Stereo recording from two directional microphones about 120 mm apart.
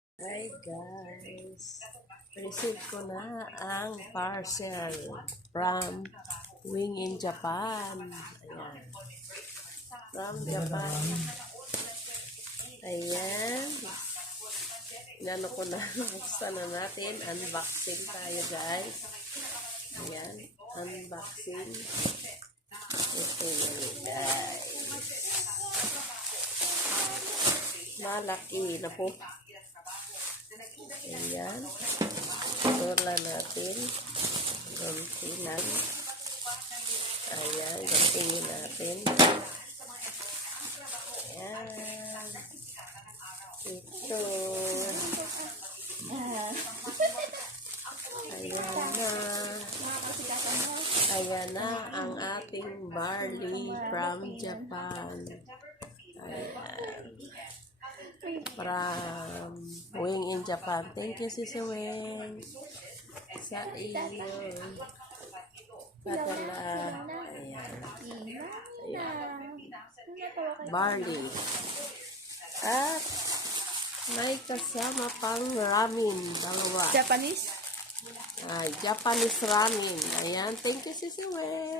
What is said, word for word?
Hi guys, receive ko na ang parcel from Wing in Japan. Ayan. From Japan. Ayan. Inano ko na. Buksan na natin. Unboxing tayo guys. Ayan. Unboxing. Ito yun guys. Malaki na po. Ayan. Tula natin. Ganti lang. Ayan. Gantingin natin. Ayan. Ito. Ayan na. Ayan na ang ating barley from Japan. Ayan. From Wing in Japan. Thank you, Sis Wing. Sa iyo. Padala. Ayan. Ayan. Barley. At may kasama pang ramen. Dalawa. Japanese? Ay, Japanese ramen. Ayan. Thank you, Sis Wing.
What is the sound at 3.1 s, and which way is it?
A woman's voice, 30° left (ahead or behind).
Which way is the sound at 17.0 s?
30° left (ahead or behind).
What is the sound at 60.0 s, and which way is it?
Speech, 35° left (ahead or behind).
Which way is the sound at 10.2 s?
30° left (ahead or behind).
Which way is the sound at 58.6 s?
35° left (ahead or behind).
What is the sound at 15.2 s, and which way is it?
A woman's voice, 30° left (ahead or behind).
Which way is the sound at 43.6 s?
25° left (ahead or behind).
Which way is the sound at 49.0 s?
30° left (ahead or behind).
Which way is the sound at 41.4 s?
15° left (ahead or behind).